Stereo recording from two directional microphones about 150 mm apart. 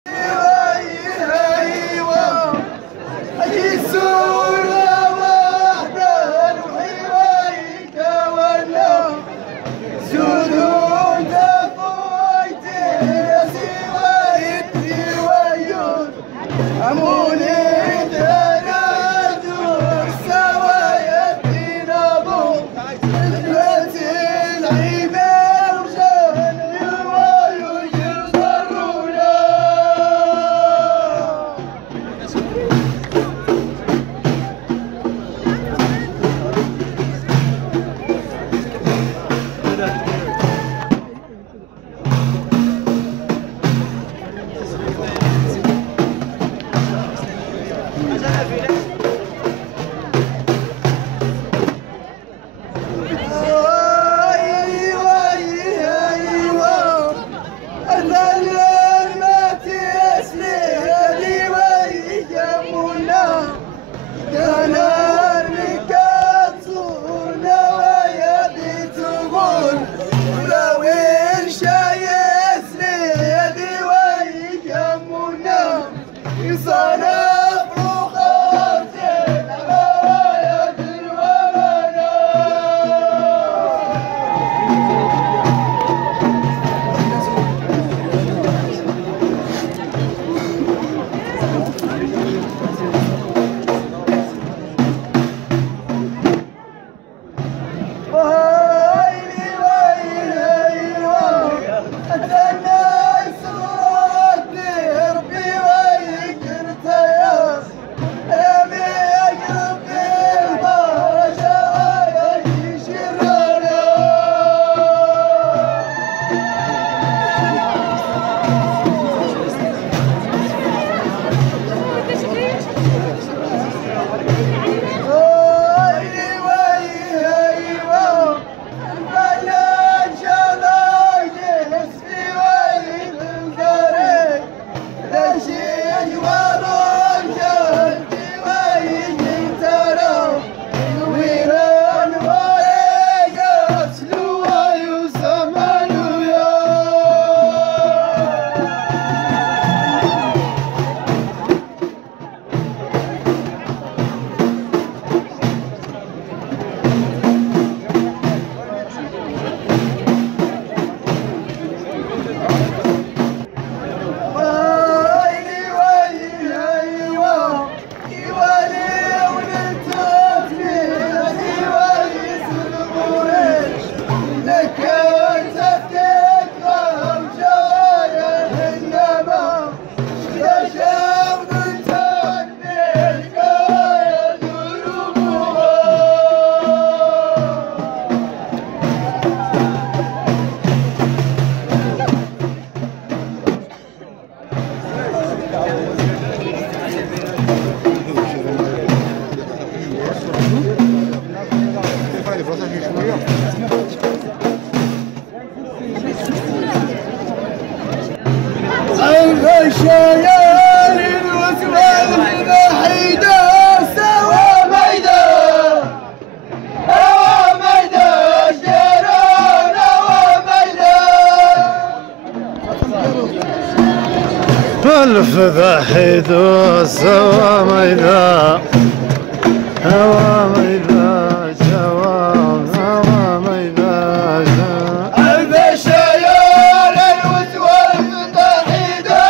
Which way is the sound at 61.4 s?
20° right (ahead or behind).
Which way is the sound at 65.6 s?
15° right (ahead or behind).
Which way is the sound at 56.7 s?
40° right (ahead or behind).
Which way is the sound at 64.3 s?
15° right (ahead or behind).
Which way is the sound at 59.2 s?
15° right (ahead or behind).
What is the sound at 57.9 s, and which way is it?
Chatter, 15° right (ahead or behind).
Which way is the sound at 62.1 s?
10° right (ahead or behind).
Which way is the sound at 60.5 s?
40° right (ahead or behind).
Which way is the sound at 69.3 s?
15° right (ahead or behind).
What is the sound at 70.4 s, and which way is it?
Music, 70° right (ahead or behind).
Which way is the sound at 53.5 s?
10° right (ahead or behind).